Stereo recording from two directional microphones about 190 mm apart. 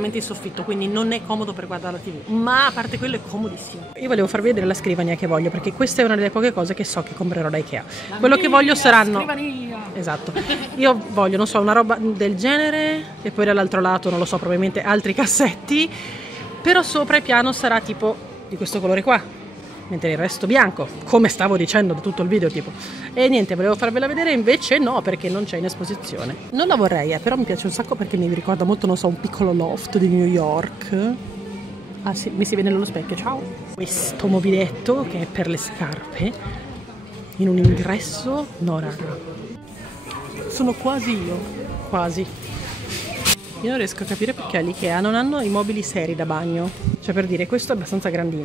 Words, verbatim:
in soffitto, quindi non è comodo per guardare la tivù, ma a parte quello è comodissimo. Io volevo farvi vedere la scrivania che voglio, perché questa è una delle poche cose che so che comprerò da Ikea. La quello che voglio saranno scrivania. Esatto, io voglio, non so, una roba del genere e poi dall'altro lato, non lo so, probabilmente altri cassetti, però sopra il piano sarà tipo di questo colore qua, mentre il resto bianco, come stavo dicendo da tutto il video tipo. E niente, volevo farvela vedere, invece no, perché non c'è in esposizione. Non la vorrei, eh, però mi piace un sacco perché mi ricorda molto, non so, un piccolo loft di New York. Ah sì, mi si vede nello specchio, ciao. Questo mobiletto che è per le scarpe, in un ingresso, no raga, sono quasi io, quasi. Io non riesco a capire perché all'Ikea non hanno i mobili seri da bagno. Cioè, per dire, questo è abbastanza grandino.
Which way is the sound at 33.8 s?
Centre (ahead or behind).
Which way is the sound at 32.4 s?
10° right (ahead or behind).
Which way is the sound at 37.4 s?
Centre (ahead or behind).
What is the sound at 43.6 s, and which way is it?
Speech, centre (ahead or behind).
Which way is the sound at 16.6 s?
5° left (ahead or behind).